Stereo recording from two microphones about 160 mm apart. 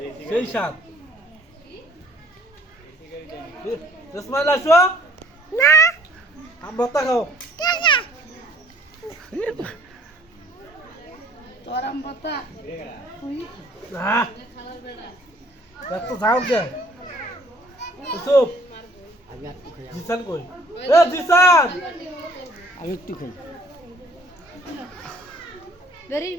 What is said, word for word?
সেই সাত ইসমাইল আসো না আম ভর্তা খাও তোর আম ভর্তা না এত যাও কে ইসুপ আমি একটু খাই জিসান কই এ জিসান আমি একটু খাই ভেরি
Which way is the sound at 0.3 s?
10° left (ahead or behind).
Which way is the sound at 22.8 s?
55° left (ahead or behind).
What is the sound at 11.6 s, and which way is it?
A woman's voice, 90° left.